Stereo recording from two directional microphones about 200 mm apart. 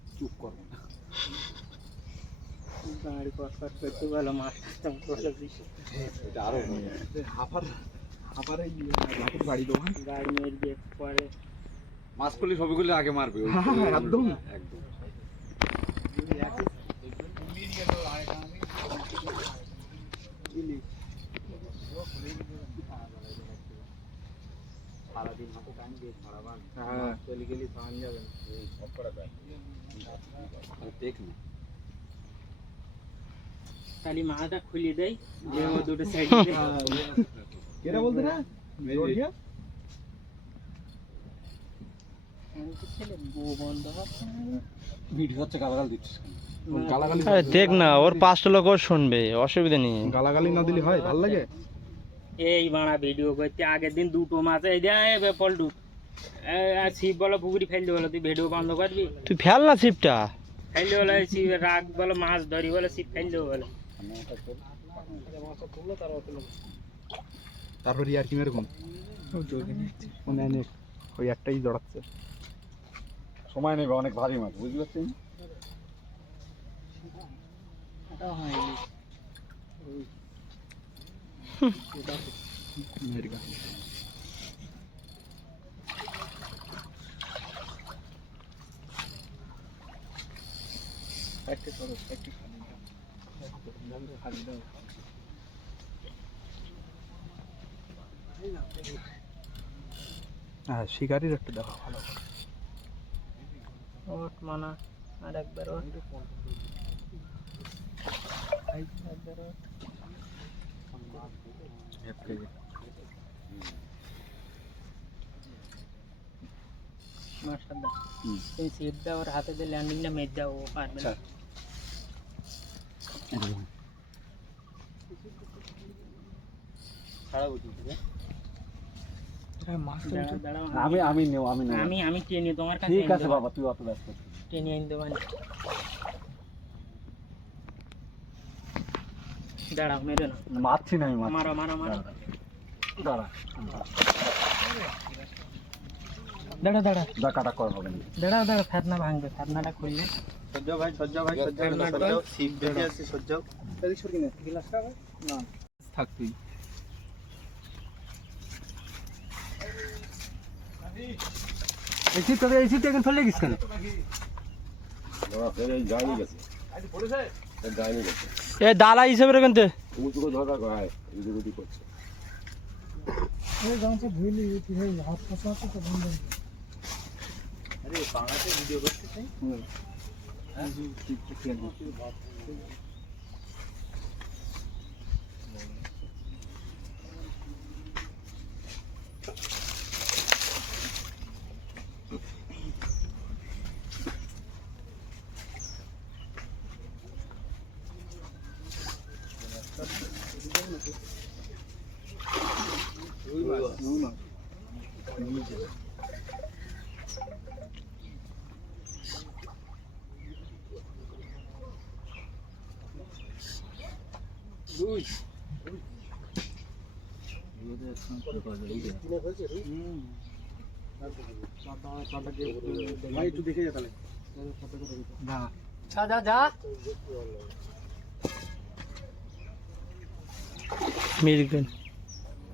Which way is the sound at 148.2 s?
30° left (ahead or behind).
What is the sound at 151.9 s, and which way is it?
Speech, 20° right (ahead or behind).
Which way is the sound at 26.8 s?
40° left (ahead or behind).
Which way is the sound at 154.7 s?
25° left (ahead or behind).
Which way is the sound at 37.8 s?
40° left (ahead or behind).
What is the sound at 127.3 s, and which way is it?
Speech, 40° left (ahead or behind).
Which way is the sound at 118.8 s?
45° left (ahead or behind).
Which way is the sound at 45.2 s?
25° left (ahead or behind).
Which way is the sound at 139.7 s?
50° left (ahead or behind).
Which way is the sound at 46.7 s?
30° left (ahead or behind).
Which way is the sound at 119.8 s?
35° left (ahead or behind).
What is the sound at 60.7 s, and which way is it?
Speech, 40° left (ahead or behind).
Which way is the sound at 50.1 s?
40° left (ahead or behind).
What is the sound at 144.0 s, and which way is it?
Splash, 20° right (ahead or behind).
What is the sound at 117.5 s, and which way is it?
Speech, 50° left (ahead or behind).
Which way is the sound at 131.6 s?
35° left (ahead or behind).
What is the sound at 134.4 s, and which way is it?
Speech, 45° left (ahead or behind).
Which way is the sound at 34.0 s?
40° left (ahead or behind).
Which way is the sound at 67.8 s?
45° left (ahead or behind).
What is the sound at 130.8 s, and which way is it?
Speech, 10° left (ahead or behind).